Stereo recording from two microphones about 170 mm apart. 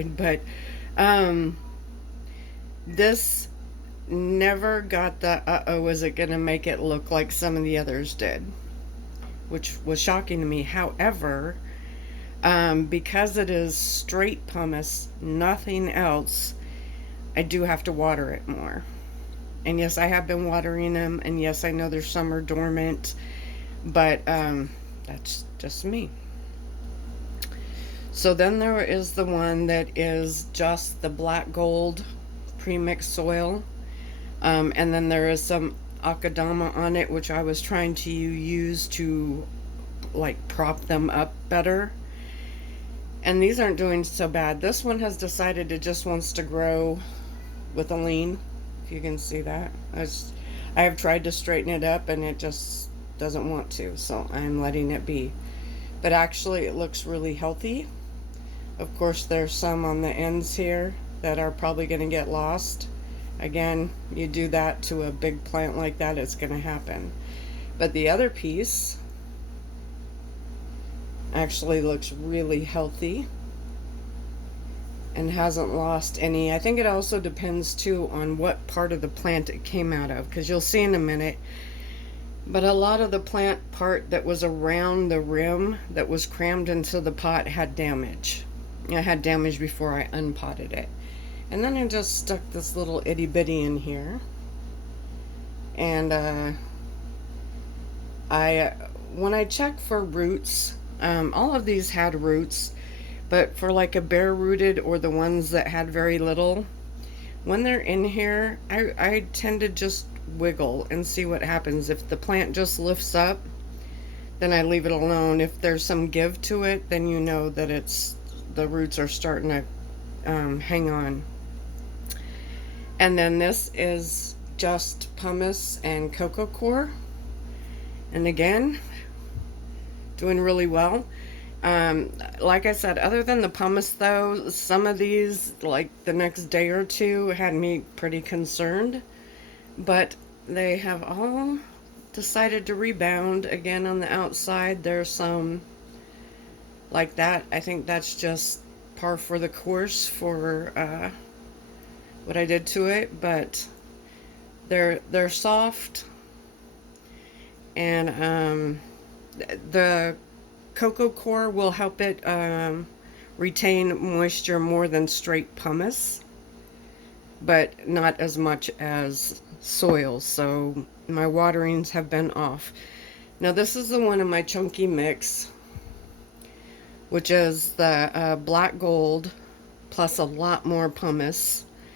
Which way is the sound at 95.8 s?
25° left (ahead or behind).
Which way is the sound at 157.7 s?
55° left (ahead or behind).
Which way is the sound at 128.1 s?
55° left (ahead or behind).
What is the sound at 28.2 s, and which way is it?
Speech, 55° left (ahead or behind).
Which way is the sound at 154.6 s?
45° left (ahead or behind).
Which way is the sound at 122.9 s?
45° left (ahead or behind).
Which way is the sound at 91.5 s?
35° left (ahead or behind).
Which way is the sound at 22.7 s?
55° left (ahead or behind).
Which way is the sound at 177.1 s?
50° left (ahead or behind).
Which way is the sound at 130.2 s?
50° left (ahead or behind).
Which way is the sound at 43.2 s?
50° left (ahead or behind).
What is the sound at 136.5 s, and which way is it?
Speech, 50° left (ahead or behind).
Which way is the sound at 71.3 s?
25° left (ahead or behind).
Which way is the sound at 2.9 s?
55° left (ahead or behind).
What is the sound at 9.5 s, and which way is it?
Speech, 50° left (ahead or behind).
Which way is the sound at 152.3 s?
50° left (ahead or behind).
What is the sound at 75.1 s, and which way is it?
Speech, 30° left (ahead or behind).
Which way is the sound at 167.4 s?
50° left (ahead or behind).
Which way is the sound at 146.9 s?
50° left (ahead or behind).